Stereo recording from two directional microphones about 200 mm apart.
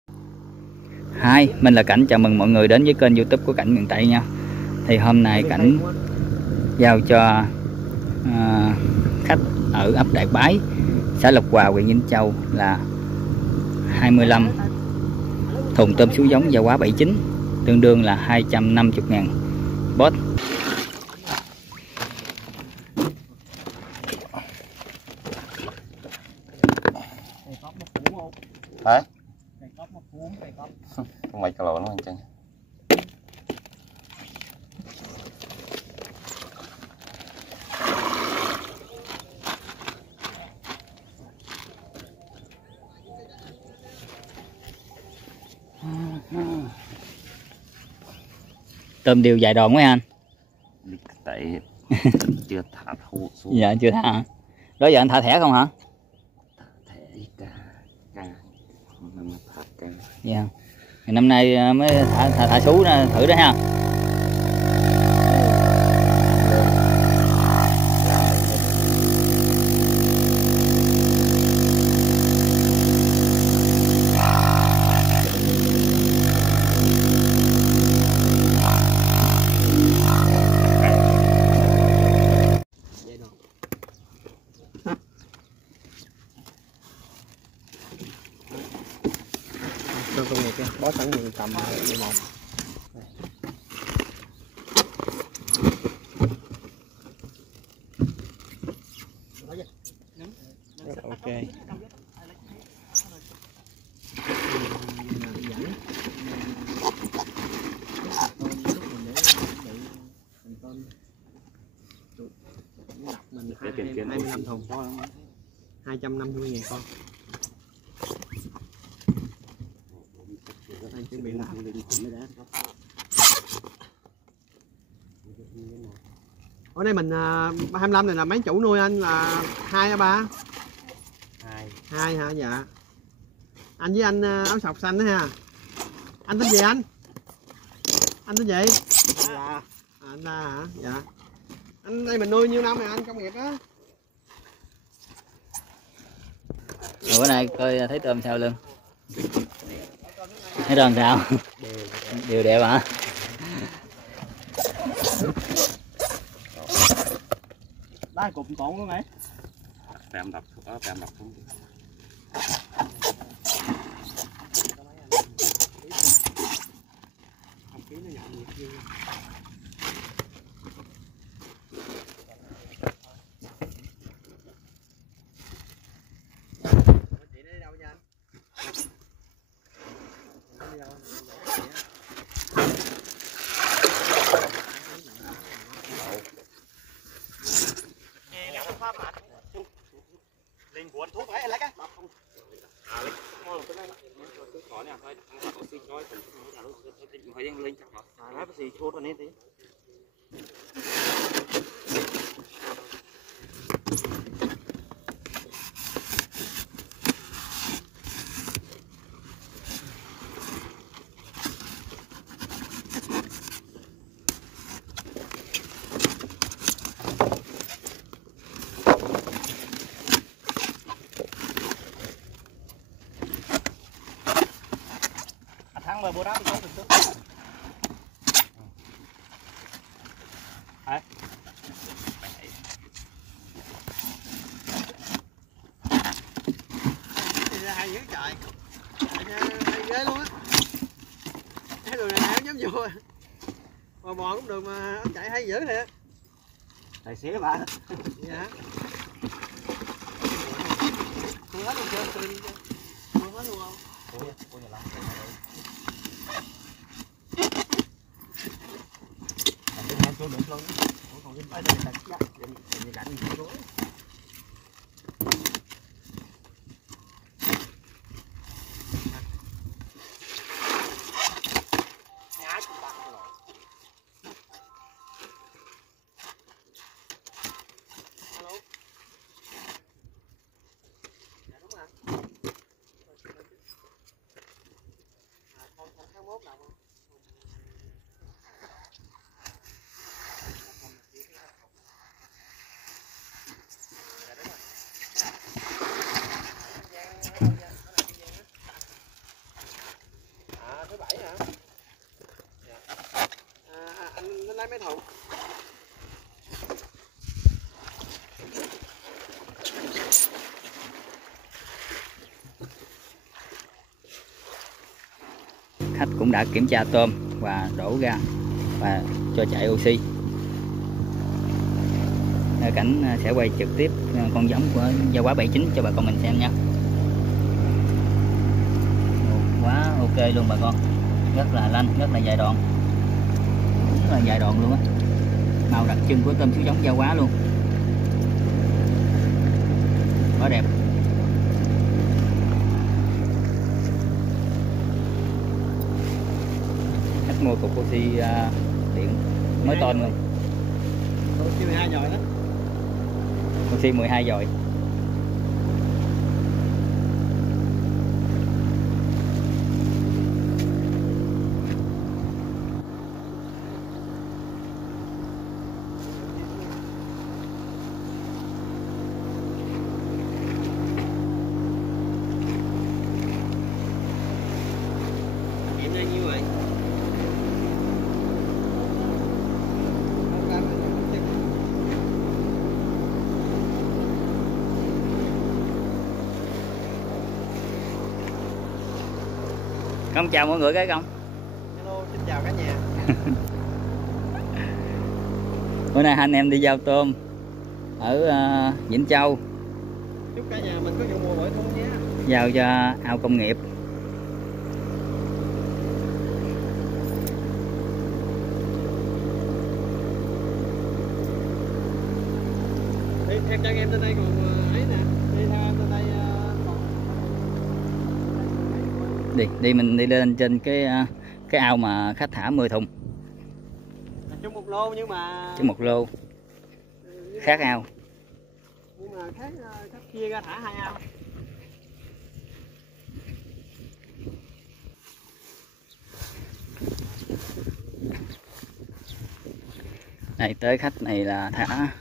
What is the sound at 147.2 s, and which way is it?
Speech, 10° right (ahead or behind).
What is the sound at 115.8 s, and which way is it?
Speech, 85° right.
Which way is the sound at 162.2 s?
35° right (ahead or behind).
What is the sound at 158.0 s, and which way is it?
Speech, 30° right (ahead or behind).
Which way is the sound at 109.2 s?
50° right (ahead or behind).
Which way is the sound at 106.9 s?
55° right (ahead or behind).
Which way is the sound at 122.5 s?
20° right (ahead or behind).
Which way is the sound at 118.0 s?
20° right (ahead or behind).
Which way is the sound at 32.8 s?
30° left (ahead or behind).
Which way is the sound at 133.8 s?
65° right (ahead or behind).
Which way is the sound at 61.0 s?
Centre (ahead or behind).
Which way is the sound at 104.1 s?
45° right (ahead or behind).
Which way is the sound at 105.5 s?
45° right (ahead or behind).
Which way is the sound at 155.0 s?
25° right (ahead or behind).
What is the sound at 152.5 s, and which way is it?
Speech, 15° right (ahead or behind).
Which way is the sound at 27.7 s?
35° left (ahead or behind).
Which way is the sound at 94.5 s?
20° right (ahead or behind).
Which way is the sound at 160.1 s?
20° right (ahead or behind).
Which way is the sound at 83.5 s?
30° right (ahead or behind).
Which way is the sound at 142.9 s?
40° right (ahead or behind).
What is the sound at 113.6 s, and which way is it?
Zipper, 65° right (ahead or behind).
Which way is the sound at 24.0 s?
35° left (ahead or behind).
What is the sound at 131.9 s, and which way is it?
Speech, 65° right (ahead or behind).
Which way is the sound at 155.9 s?
30° right (ahead or behind).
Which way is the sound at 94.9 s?
30° right (ahead or behind).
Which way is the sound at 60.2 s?
10° right (ahead or behind).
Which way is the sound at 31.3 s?
20° left (ahead or behind).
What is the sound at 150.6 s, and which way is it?
Speech, 10° right (ahead or behind).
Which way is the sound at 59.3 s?
25° right (ahead or behind).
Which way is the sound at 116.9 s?
20° right (ahead or behind).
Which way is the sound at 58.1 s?
5° right (ahead or behind).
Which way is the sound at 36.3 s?
Centre (ahead or behind).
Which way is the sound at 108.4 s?
55° right (ahead or behind).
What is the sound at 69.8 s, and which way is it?
Vehicle, 10° left (ahead or behind).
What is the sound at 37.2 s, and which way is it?
Water, 10° right (ahead or behind).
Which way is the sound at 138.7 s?
40° right (ahead or behind).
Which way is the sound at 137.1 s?
20° right (ahead or behind).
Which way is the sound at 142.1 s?
65° right (ahead or behind).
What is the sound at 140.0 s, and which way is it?
Speech, 70° right (ahead or behind).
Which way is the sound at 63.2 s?
5° right (ahead or behind).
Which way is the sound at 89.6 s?
60° right (ahead or behind).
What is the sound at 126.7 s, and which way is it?
Speech, 70° right (ahead or behind).